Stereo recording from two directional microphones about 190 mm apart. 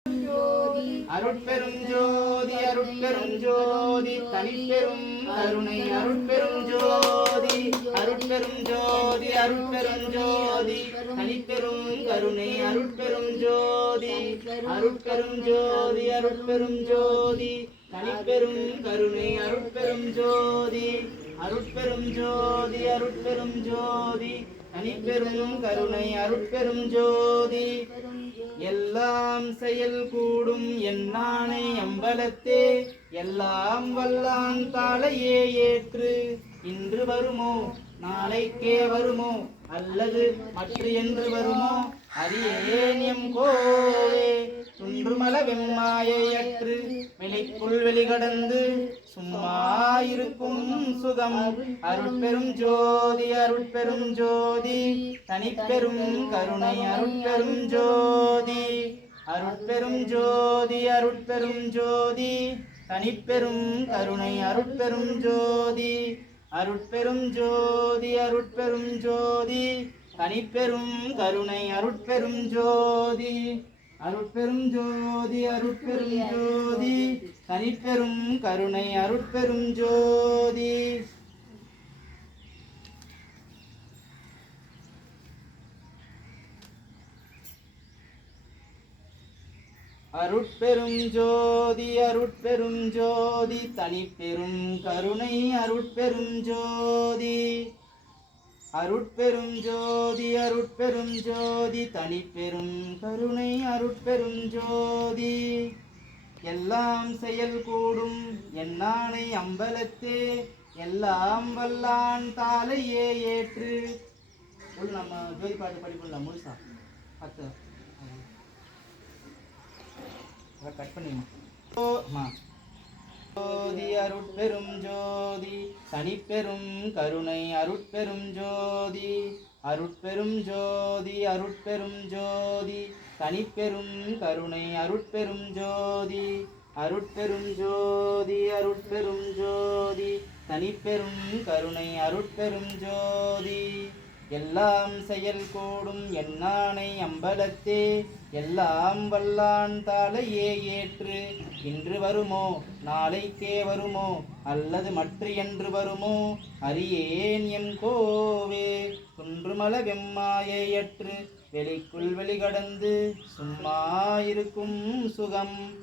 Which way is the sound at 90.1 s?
5° left (ahead or behind).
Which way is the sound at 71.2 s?
Centre (ahead or behind).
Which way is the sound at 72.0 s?
15° right (ahead or behind).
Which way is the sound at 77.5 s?
10° left (ahead or behind).